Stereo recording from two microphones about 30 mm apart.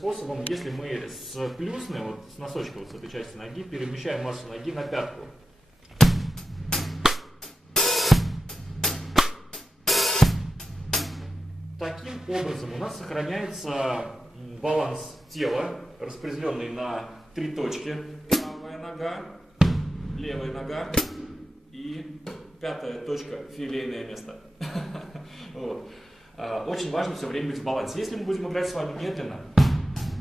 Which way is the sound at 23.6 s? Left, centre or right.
Centre.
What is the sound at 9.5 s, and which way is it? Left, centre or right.
Cymbal, centre.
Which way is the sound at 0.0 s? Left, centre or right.
Centre.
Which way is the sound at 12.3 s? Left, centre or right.
Centre.